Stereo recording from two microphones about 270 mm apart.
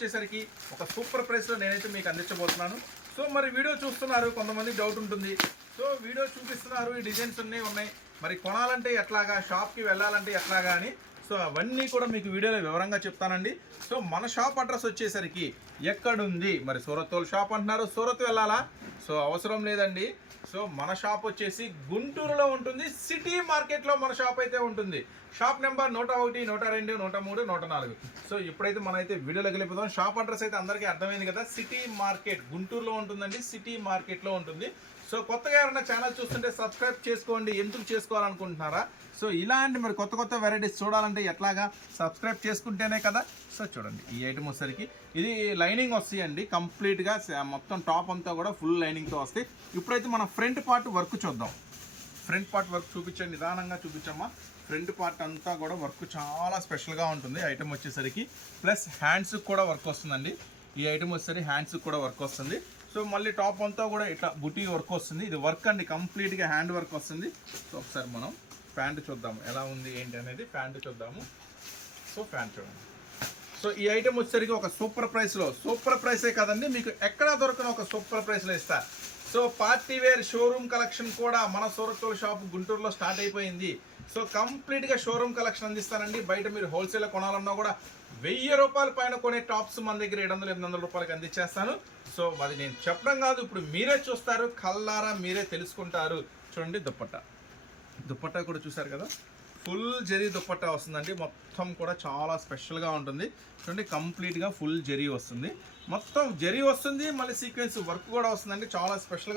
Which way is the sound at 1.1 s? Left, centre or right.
Centre.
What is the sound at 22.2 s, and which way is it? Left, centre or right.
A man's voice, centre.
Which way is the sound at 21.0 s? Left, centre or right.
Centre.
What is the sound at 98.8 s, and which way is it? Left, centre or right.
Speech, centre.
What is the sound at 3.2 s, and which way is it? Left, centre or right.
Speech, centre.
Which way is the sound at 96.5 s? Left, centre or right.
Centre.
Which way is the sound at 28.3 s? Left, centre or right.
Centre.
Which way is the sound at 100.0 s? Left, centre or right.
Centre.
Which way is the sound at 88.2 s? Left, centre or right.
Centre.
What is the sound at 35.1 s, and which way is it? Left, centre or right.
Speech, centre.